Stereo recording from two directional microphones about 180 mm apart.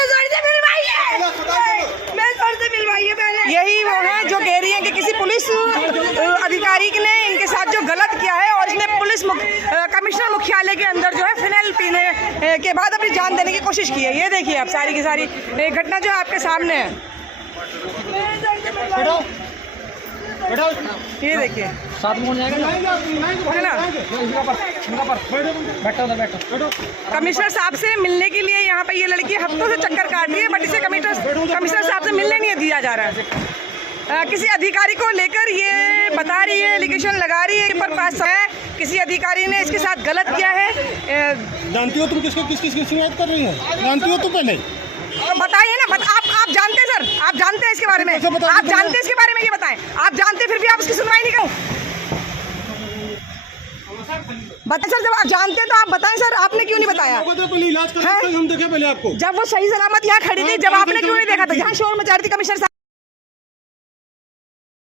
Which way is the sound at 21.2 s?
10° right (ahead or behind).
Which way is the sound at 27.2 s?
5° right (ahead or behind).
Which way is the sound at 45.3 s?
10° right (ahead or behind).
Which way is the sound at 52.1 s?
40° right (ahead or behind).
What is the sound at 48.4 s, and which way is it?
Speech, 10° right (ahead or behind).